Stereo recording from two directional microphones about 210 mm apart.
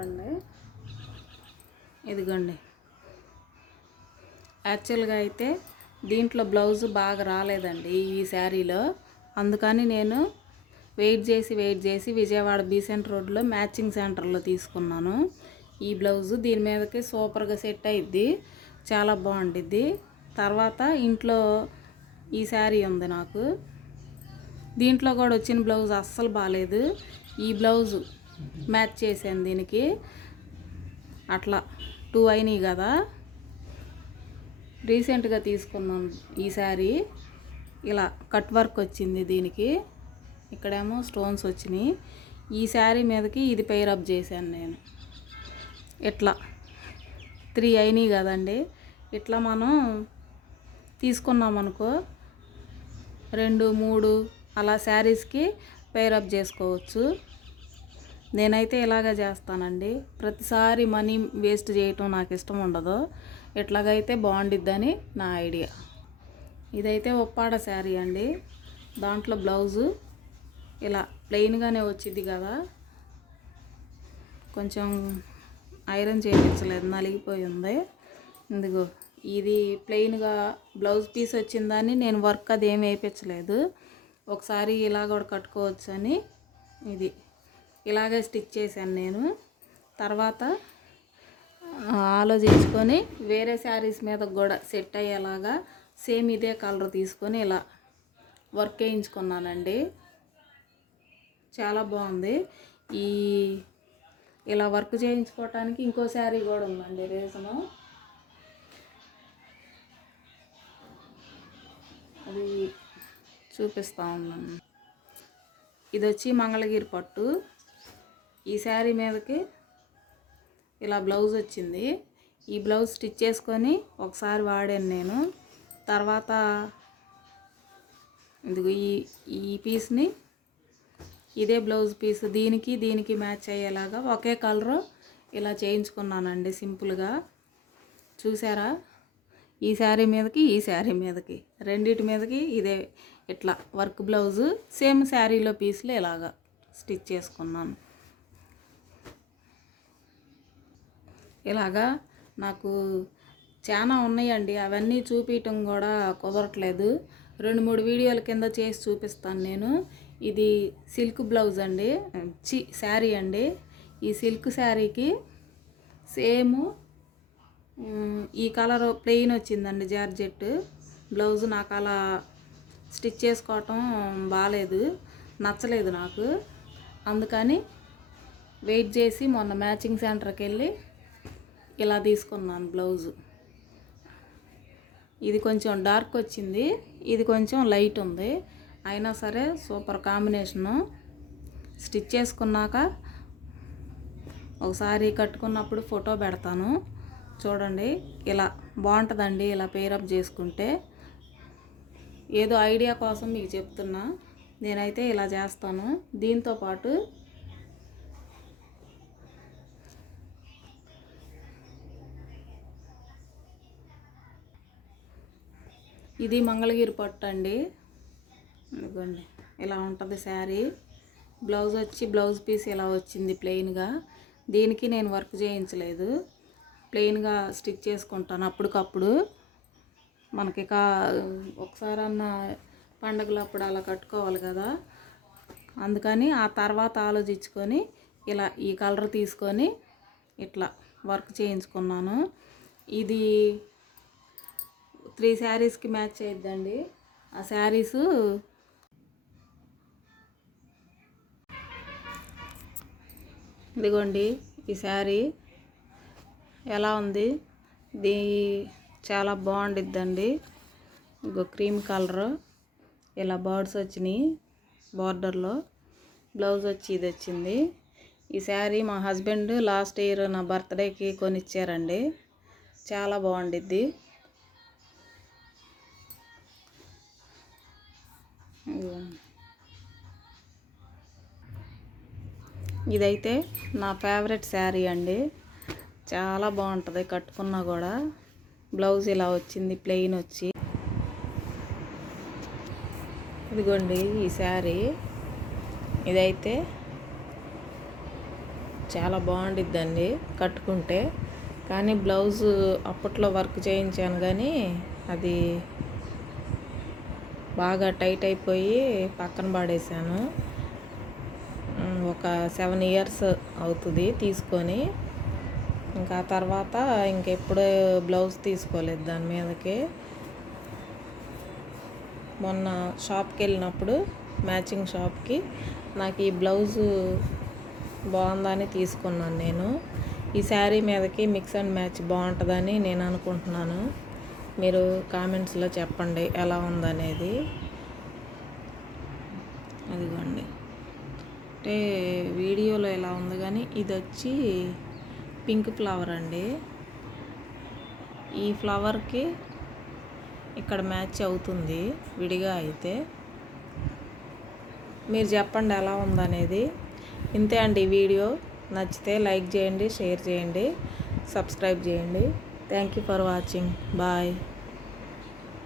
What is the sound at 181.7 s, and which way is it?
A woman's voice, 50° left (ahead or behind).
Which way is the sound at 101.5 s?
55° left (ahead or behind).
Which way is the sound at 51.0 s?
55° left (ahead or behind).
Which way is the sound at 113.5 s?
45° left (ahead or behind).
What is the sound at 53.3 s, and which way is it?
A woman's voice, 50° left (ahead or behind).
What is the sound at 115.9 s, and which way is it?
Speech, 55° left (ahead or behind).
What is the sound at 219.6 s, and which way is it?
Speech, 50° left (ahead or behind).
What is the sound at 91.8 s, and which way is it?
Speech, 45° left (ahead or behind).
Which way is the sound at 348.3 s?
Centre (ahead or behind).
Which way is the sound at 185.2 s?
55° left (ahead or behind).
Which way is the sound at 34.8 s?
50° left (ahead or behind).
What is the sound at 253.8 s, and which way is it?
Speech, centre (ahead or behind).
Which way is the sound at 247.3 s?
50° left (ahead or behind).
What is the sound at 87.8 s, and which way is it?
Speech, 50° left (ahead or behind).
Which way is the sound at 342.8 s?
Centre (ahead or behind).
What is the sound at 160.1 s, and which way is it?
A woman's voice, 50° left (ahead or behind).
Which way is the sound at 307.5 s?
5° right (ahead or behind).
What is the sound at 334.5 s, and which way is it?
Speech, 5° left (ahead or behind).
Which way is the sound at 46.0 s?
50° left (ahead or behind).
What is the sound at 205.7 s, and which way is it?
Speech, 50° left (ahead or behind).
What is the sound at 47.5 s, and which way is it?
A woman's voice, 55° left (ahead or behind).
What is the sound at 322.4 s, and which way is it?
Speech, centre (ahead or behind).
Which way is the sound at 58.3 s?
55° left (ahead or behind).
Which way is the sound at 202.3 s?
50° left (ahead or behind).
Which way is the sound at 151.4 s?
55° left (ahead or behind).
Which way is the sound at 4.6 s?
50° left (ahead or behind).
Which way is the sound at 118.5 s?
55° left (ahead or behind).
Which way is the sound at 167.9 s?
50° left (ahead or behind).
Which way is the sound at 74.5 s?
50° left (ahead or behind).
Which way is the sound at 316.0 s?
5° left (ahead or behind).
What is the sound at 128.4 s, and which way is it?
Speech, 55° left (ahead or behind).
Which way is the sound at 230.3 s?
45° left (ahead or behind).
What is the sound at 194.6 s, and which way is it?
A woman's voice, 55° left (ahead or behind).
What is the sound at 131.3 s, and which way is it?
Speech, 50° left (ahead or behind).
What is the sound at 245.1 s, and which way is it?
Speech, 50° left (ahead or behind).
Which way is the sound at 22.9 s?
55° left (ahead or behind).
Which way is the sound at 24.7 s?
55° left (ahead or behind).